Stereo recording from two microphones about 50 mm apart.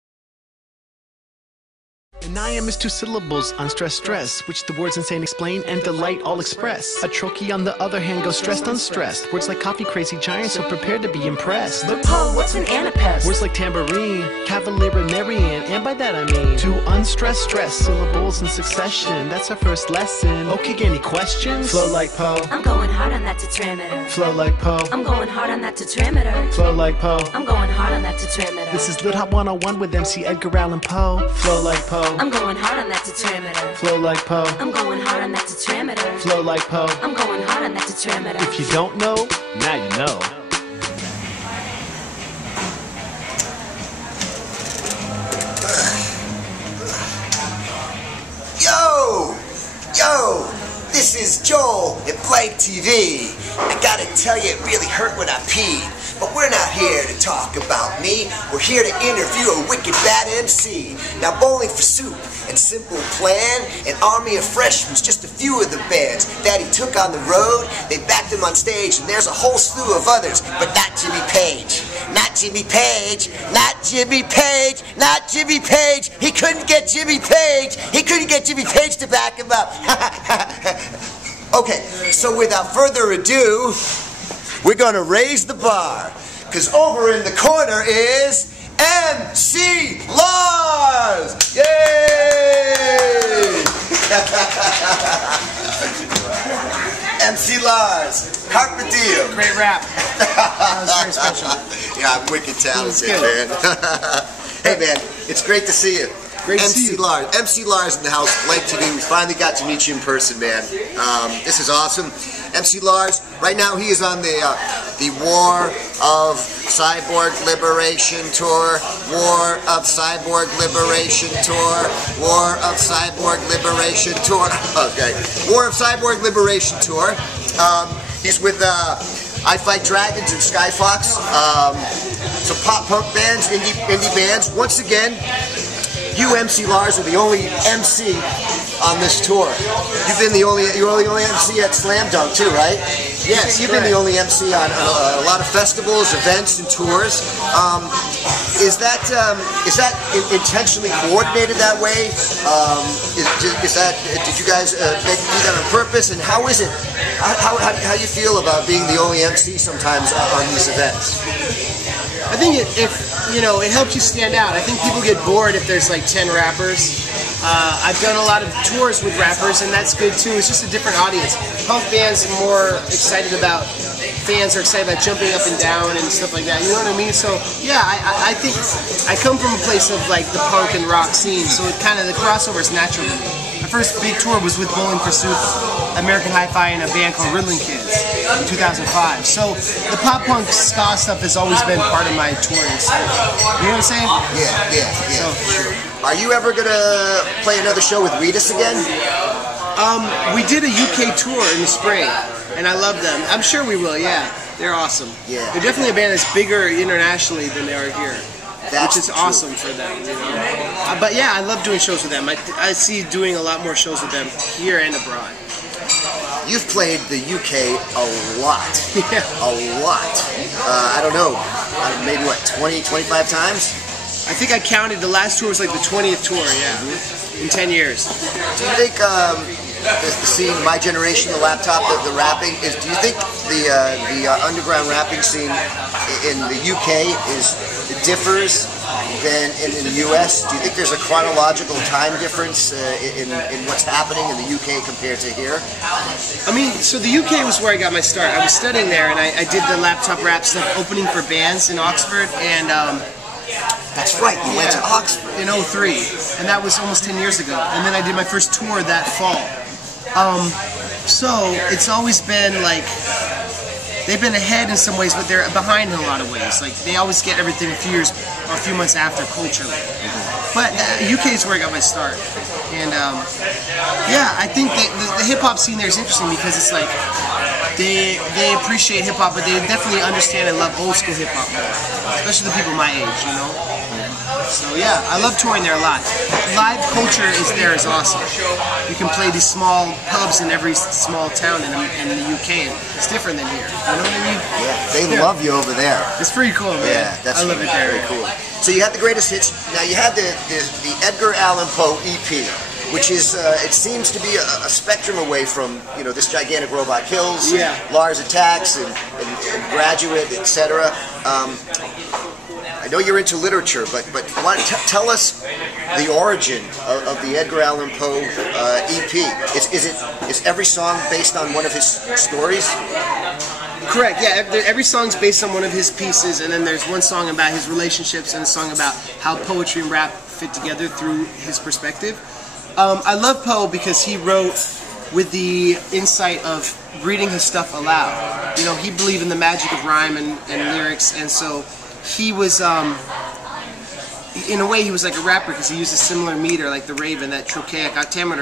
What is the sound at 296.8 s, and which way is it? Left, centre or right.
A man's voice, centre.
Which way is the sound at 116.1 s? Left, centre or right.
Centre.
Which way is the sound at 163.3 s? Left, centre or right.
Centre.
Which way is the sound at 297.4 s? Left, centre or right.
Centre.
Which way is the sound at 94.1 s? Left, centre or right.
Right.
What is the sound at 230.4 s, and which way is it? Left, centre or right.
A man's voice, centre.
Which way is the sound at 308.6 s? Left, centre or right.
Centre.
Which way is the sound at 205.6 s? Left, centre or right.
Centre.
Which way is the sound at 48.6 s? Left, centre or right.
Centre.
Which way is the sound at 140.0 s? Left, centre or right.
Centre.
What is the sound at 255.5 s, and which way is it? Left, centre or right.
Speech, centre.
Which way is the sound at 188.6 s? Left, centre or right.
Centre.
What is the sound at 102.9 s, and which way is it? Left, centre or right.
Speech, centre.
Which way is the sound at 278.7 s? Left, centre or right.
Centre.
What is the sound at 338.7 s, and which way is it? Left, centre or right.
Speech, centre.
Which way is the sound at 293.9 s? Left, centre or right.
Centre.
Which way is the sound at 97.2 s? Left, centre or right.
Centre.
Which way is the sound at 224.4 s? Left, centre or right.
Centre.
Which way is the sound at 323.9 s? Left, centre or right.
Centre.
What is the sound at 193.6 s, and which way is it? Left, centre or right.
A man's voice, centre.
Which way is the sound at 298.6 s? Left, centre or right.
Centre.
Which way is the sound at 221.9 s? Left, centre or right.
Centre.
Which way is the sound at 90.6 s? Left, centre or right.
Centre.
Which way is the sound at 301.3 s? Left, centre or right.
Centre.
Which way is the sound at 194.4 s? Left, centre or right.
Centre.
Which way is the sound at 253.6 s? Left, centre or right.
Left.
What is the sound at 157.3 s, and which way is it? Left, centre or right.
A man's voice, centre.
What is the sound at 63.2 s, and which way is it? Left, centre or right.
Speech, centre.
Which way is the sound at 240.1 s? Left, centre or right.
Centre.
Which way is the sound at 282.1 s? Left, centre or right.
Centre.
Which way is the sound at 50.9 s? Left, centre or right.
Centre.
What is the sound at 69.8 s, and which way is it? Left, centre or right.
A man's voice, centre.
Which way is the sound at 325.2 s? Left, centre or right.
Centre.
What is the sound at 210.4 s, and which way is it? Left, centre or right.
A man's voice, centre.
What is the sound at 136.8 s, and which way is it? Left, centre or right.
Speech, centre.